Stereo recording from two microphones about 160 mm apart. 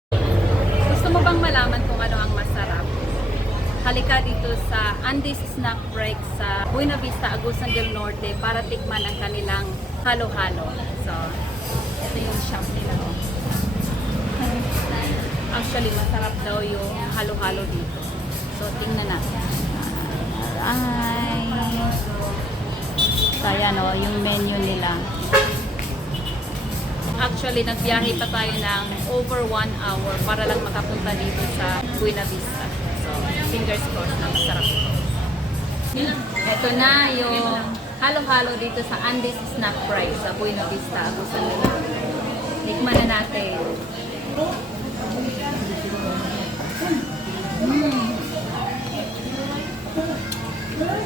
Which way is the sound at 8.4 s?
10° left (ahead or behind).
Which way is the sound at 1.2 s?
10° left (ahead or behind).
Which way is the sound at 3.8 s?
10° left (ahead or behind).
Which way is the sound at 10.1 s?
5° left (ahead or behind).